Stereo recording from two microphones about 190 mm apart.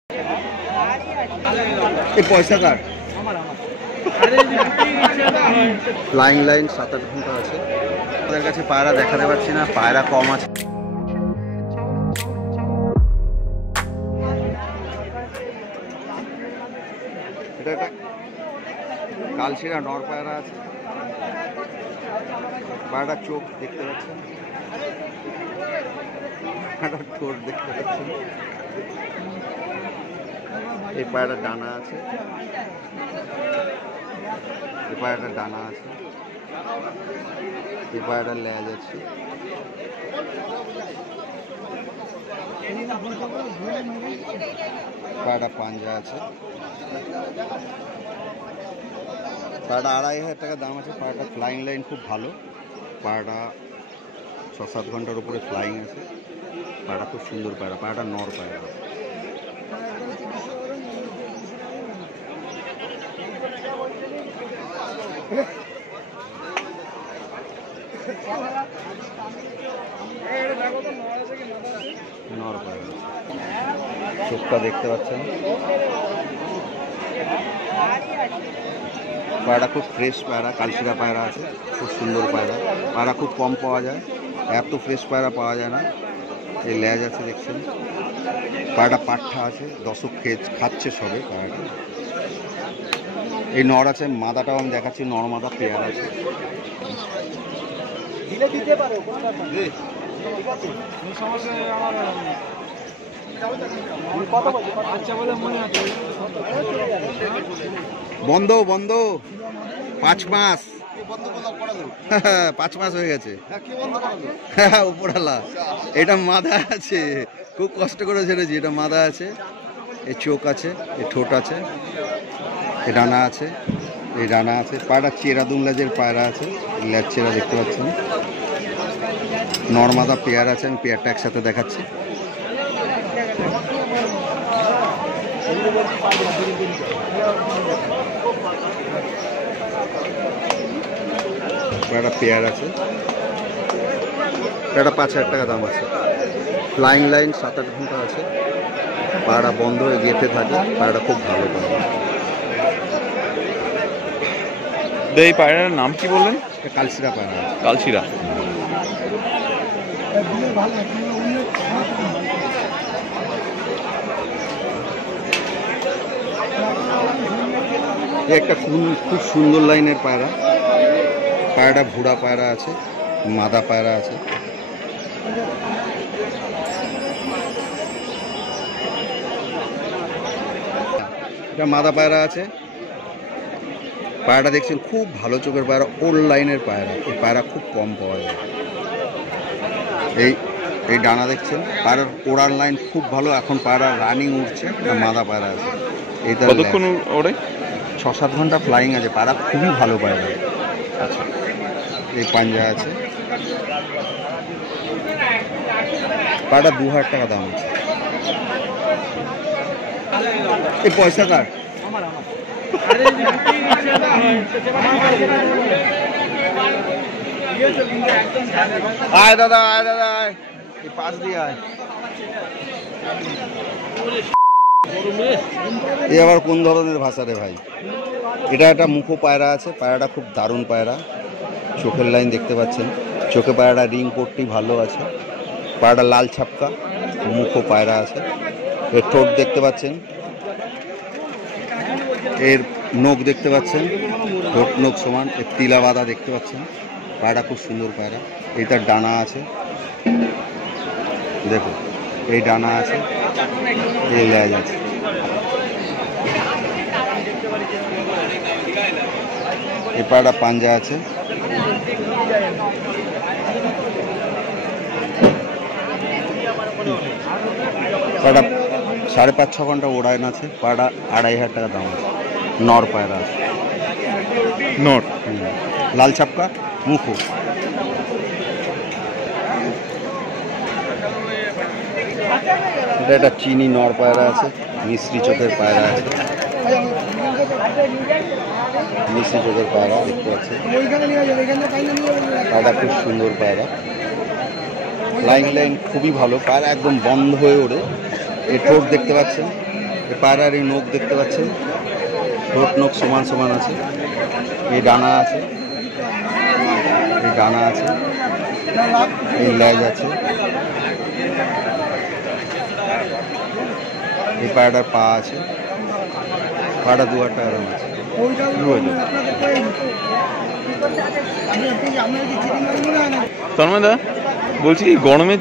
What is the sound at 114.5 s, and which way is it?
A man's voice, 55° left (ahead or behind).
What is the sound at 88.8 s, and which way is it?
Speech, 40° left (ahead or behind).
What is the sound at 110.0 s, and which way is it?
A man's voice, 65° left (ahead or behind).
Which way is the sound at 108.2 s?
55° left (ahead or behind).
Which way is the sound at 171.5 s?
55° left (ahead or behind).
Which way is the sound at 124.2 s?
50° left (ahead or behind).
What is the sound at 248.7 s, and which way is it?
A man's voice, 45° left (ahead or behind).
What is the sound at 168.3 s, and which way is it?
A man's voice, 35° left (ahead or behind).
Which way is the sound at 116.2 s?
55° left (ahead or behind).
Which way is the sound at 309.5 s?
45° right (ahead or behind).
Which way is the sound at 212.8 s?
5° left (ahead or behind).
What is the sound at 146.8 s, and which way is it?
A man's voice, 20° left (ahead or behind).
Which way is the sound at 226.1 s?
45° left (ahead or behind).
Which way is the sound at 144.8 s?
20° left (ahead or behind).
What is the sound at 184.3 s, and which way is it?
A man's voice, 55° left (ahead or behind).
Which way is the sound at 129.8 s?
45° left (ahead or behind).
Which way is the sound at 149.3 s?
20° left (ahead or behind).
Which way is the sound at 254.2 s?
35° left (ahead or behind).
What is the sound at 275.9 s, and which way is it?
A man's voice, 40° left (ahead or behind).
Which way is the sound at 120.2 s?
60° left (ahead or behind).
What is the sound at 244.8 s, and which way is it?
A man's voice, 50° left (ahead or behind).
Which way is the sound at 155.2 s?
5° left (ahead or behind).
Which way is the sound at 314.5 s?
40° right (ahead or behind).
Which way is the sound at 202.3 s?
40° left (ahead or behind).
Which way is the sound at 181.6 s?
50° left (ahead or behind).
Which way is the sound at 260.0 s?
30° left (ahead or behind).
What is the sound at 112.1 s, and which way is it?
Speech, 50° left (ahead or behind).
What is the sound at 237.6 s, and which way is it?
A man's voice, 45° left (ahead or behind).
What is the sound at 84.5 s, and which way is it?
A man's voice, 40° left (ahead or behind).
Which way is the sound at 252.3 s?
35° left (ahead or behind).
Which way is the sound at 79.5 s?
35° left (ahead or behind).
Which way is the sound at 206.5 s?
55° left (ahead or behind).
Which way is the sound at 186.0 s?
55° left (ahead or behind).